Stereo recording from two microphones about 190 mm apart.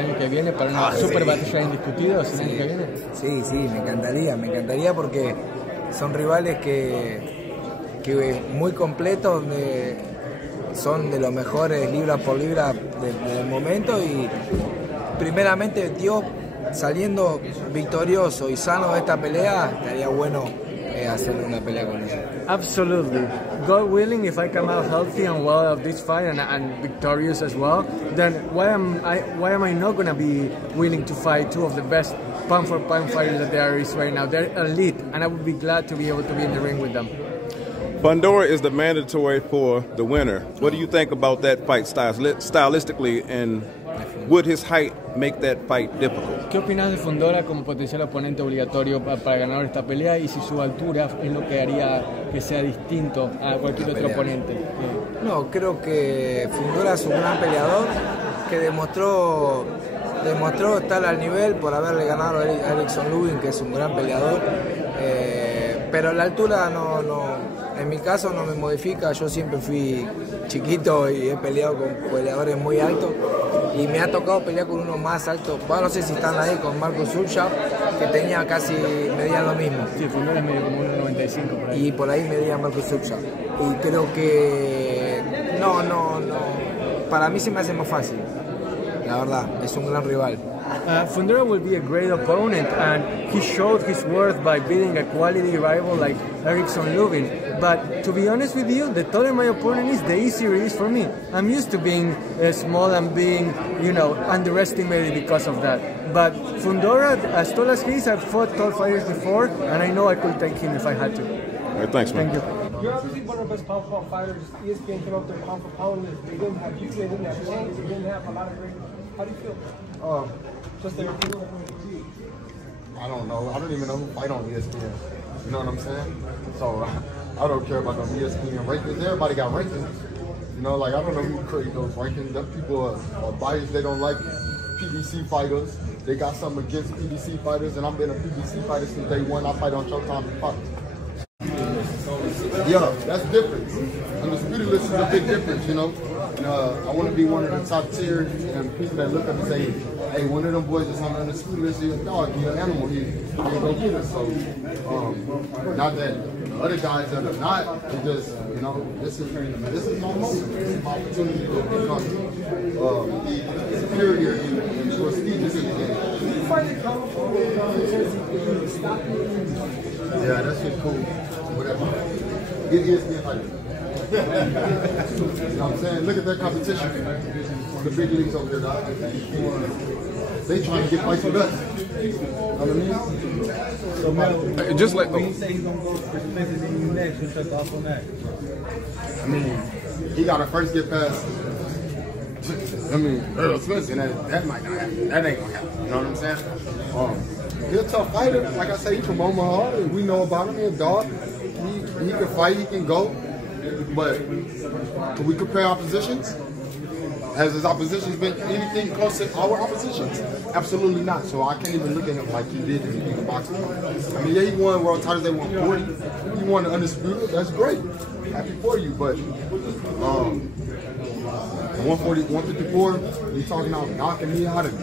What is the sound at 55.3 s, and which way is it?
A man's voice, 5° left (ahead or behind).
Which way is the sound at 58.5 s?
Centre (ahead or behind).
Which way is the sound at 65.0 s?
Centre (ahead or behind).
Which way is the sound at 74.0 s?
Centre (ahead or behind).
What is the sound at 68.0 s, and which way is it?
Speech, centre (ahead or behind).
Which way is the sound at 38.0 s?
Centre (ahead or behind).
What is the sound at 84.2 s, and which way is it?
Speech, centre (ahead or behind).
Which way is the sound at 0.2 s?
30° left (ahead or behind).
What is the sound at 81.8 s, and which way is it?
Speech, centre (ahead or behind).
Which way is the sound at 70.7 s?
Centre (ahead or behind).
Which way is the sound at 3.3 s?
10° right (ahead or behind).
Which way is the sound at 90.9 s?
45° left (ahead or behind).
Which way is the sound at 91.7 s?
15° left (ahead or behind).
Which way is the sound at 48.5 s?
30° left (ahead or behind).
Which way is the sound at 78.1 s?
Centre (ahead or behind).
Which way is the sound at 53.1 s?
35° left (ahead or behind).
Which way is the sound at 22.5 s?
10° left (ahead or behind).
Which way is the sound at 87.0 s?
5° left (ahead or behind).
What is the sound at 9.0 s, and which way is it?
Speech, 5° right (ahead or behind).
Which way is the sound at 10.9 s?
Centre (ahead or behind).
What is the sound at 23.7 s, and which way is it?
A man's voice, 20° left (ahead or behind).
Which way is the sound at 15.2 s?
Centre (ahead or behind).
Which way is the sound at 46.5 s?
35° left (ahead or behind).